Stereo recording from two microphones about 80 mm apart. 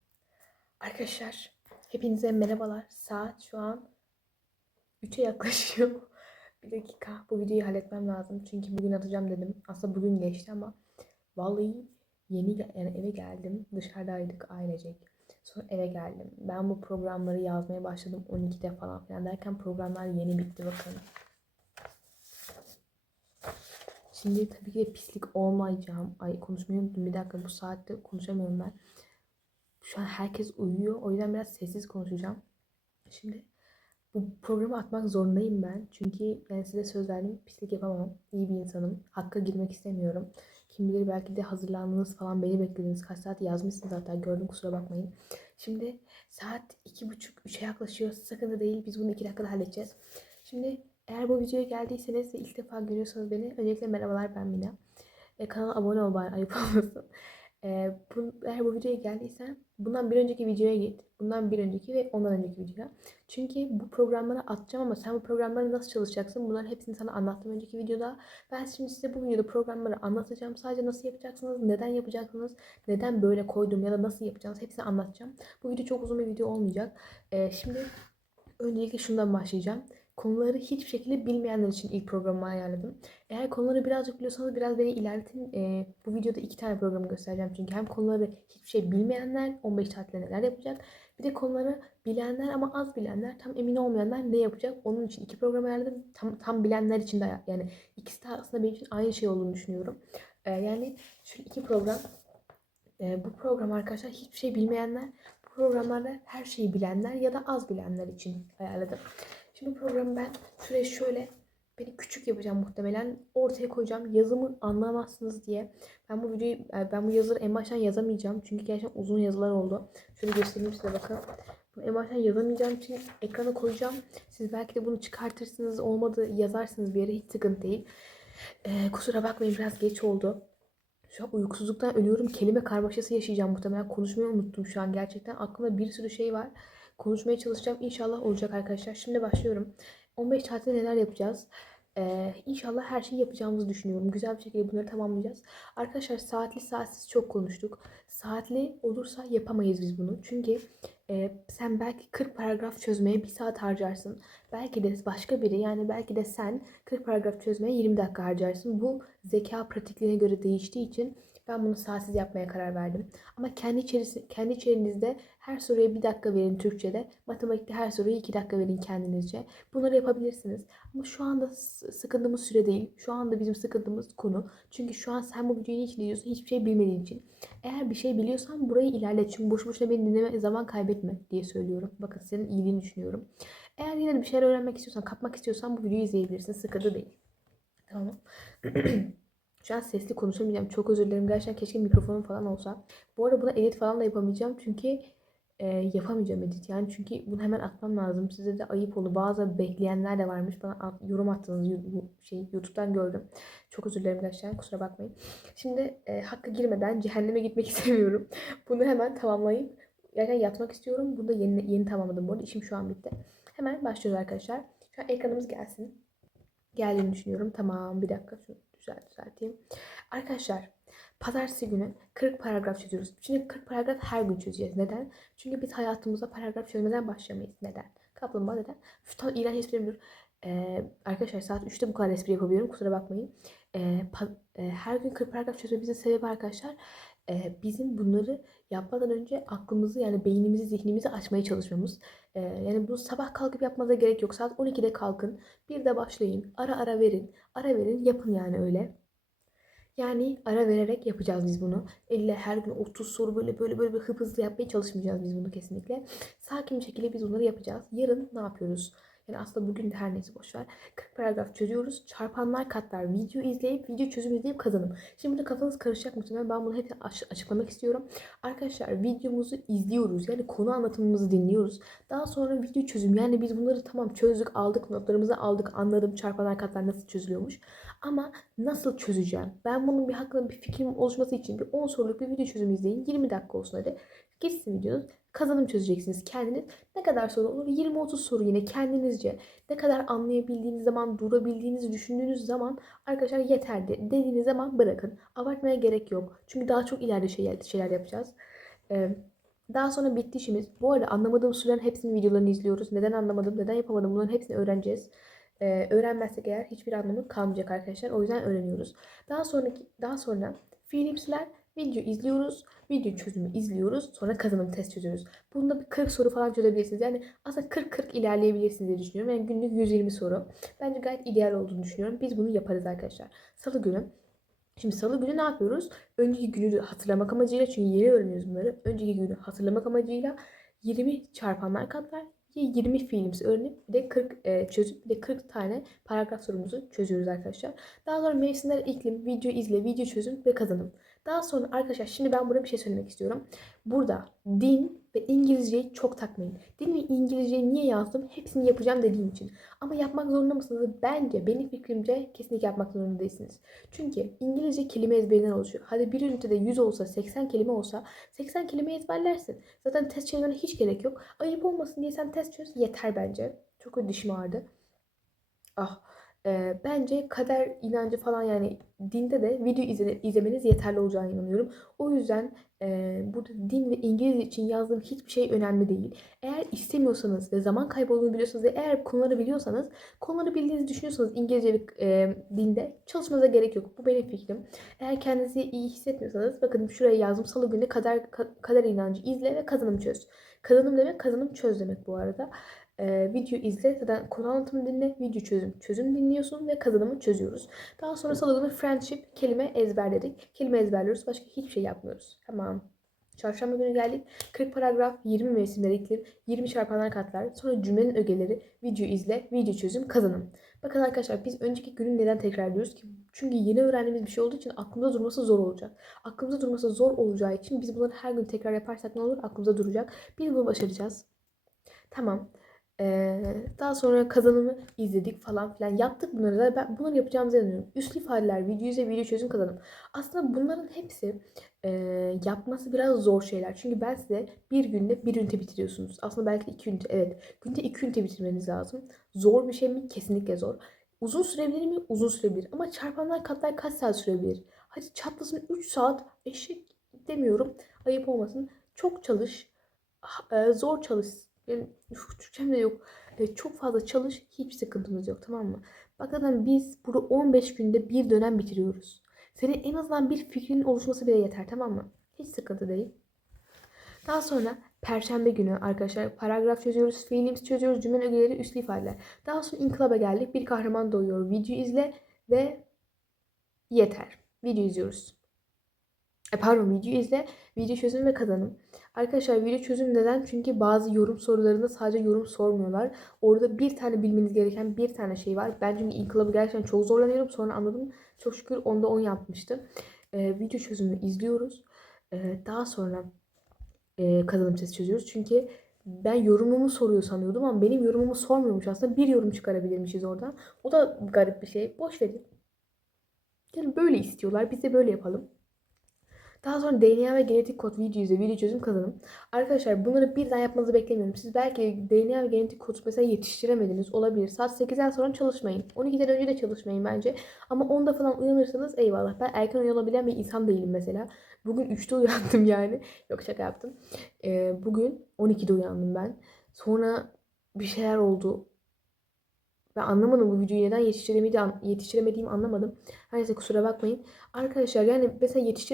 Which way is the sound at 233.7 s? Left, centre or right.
Centre.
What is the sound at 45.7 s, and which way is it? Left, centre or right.
A woman's voice, centre.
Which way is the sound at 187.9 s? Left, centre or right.
Centre.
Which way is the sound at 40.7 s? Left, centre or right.
Centre.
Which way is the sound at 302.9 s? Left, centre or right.
Centre.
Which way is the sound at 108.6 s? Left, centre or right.
Centre.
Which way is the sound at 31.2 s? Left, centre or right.
Centre.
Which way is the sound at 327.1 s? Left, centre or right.
Centre.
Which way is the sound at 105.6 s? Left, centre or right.
Right.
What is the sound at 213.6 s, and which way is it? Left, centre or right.
A woman's voice, centre.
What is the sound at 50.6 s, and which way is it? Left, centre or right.
Speech, centre.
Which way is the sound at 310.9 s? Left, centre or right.
Centre.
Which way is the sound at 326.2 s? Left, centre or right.
Centre.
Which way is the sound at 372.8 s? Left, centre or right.
Centre.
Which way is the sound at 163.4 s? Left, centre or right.
Centre.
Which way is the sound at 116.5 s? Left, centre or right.
Centre.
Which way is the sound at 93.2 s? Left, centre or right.
Centre.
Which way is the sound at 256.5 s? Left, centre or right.
Centre.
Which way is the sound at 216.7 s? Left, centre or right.
Centre.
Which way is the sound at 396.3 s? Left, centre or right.
Centre.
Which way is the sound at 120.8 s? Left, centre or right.
Centre.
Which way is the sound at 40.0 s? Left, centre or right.
Centre.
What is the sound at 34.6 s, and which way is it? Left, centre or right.
A woman's voice, centre.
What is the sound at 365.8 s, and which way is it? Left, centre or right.
Speech, centre.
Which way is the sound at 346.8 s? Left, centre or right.
Centre.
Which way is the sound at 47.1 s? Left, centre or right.
Centre.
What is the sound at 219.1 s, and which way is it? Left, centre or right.
A woman's voice, centre.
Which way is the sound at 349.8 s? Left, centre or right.
Centre.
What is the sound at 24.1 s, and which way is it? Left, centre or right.
A woman's voice, centre.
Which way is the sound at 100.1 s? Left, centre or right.
Centre.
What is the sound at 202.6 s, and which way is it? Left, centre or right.
Speech, centre.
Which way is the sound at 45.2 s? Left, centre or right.
Right.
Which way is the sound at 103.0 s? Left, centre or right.
Centre.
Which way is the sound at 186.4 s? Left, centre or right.
Right.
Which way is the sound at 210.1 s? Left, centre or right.
Centre.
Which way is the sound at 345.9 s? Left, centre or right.
Centre.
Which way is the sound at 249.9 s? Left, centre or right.
Centre.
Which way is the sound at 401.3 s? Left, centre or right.
Centre.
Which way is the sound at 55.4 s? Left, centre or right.
Centre.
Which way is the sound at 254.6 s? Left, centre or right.
Centre.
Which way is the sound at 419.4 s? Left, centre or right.
Centre.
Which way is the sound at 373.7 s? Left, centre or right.
Centre.